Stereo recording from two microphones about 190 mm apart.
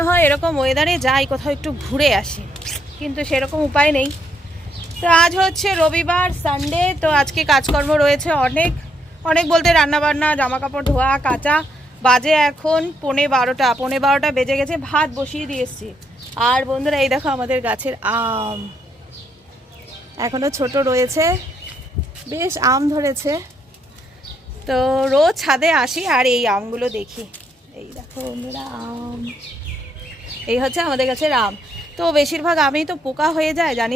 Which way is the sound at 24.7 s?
Centre (ahead or behind).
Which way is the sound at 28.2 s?
5° right (ahead or behind).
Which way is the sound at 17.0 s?
5° right (ahead or behind).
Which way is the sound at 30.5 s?
5° right (ahead or behind).